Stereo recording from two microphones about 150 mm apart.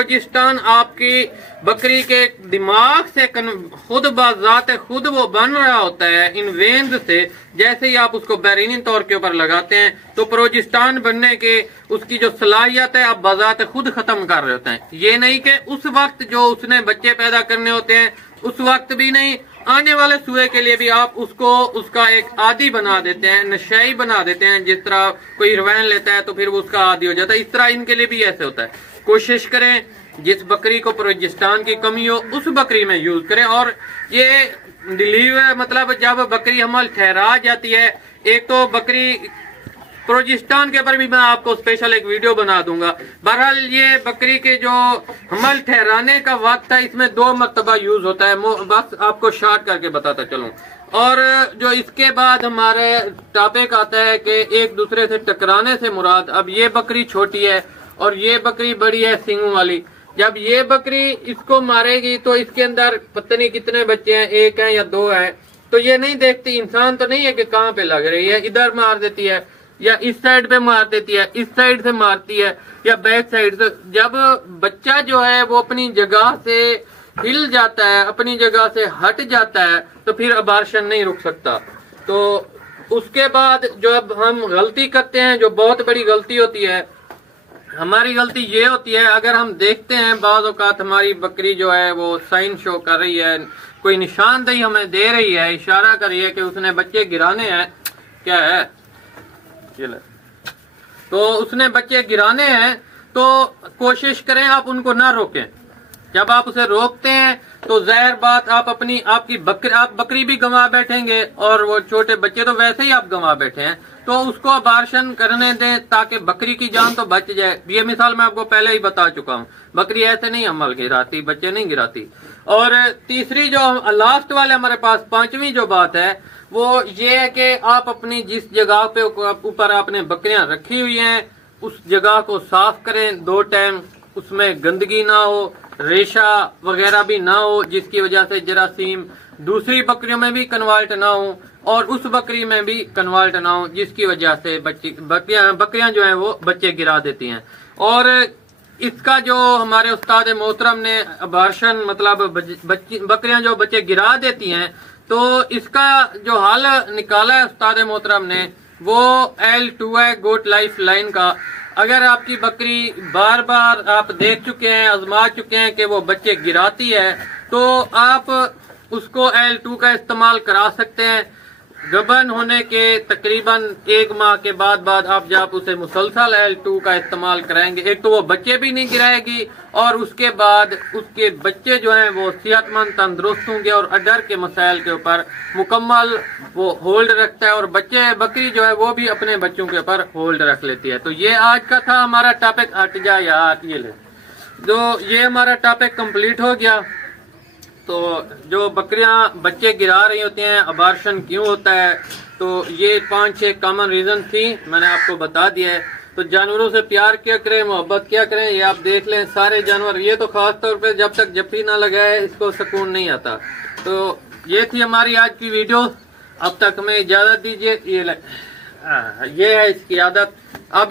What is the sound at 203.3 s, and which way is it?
Speech, 35° left (ahead or behind).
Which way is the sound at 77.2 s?
25° left (ahead or behind).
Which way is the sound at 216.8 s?
30° left (ahead or behind).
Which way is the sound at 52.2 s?
15° left (ahead or behind).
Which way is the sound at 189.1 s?
25° left (ahead or behind).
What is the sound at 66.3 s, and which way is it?
Speech, 20° right (ahead or behind).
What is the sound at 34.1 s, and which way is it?
Speech, 25° left (ahead or behind).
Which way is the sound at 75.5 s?
20° left (ahead or behind).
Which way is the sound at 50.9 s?
5° left (ahead or behind).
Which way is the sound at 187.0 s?
25° left (ahead or behind).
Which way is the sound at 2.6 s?
20° left (ahead or behind).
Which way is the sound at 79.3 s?
Centre (ahead or behind).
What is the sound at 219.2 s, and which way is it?
Speech, 25° left (ahead or behind).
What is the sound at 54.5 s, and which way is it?
A man's voice, 30° left (ahead or behind).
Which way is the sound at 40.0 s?
5° left (ahead or behind).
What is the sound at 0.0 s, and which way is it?
Speech, 15° left (ahead or behind).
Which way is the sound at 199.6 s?
20° left (ahead or behind).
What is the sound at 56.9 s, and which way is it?
A man's voice, 30° left (ahead or behind).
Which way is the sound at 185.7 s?
Centre (ahead or behind).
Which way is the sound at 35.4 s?
15° left (ahead or behind).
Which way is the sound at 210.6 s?
10° left (ahead or behind).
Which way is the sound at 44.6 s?
15° left (ahead or behind).